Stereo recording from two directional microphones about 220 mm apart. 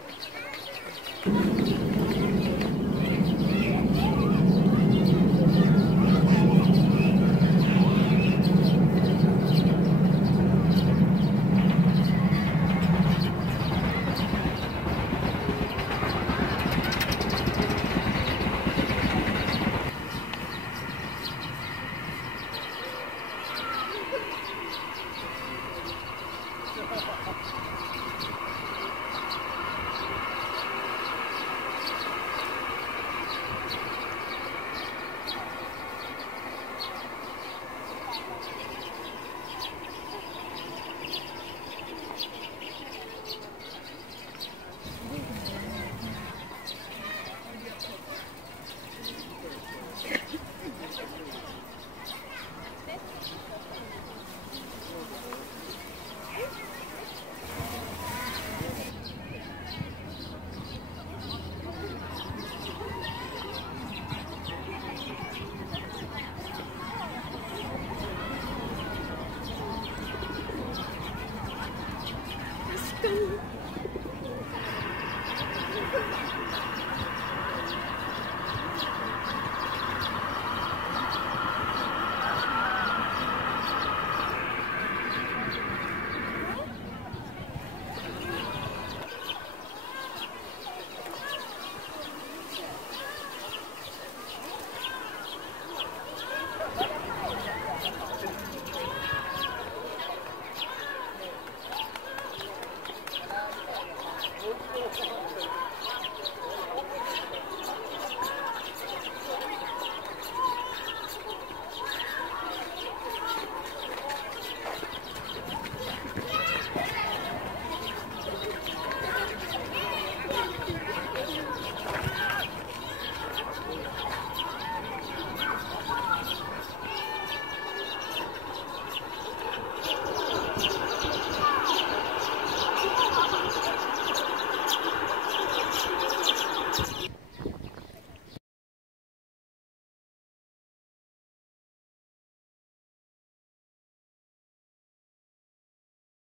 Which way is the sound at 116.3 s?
20° left (ahead or behind).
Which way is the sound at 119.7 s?
20° left (ahead or behind).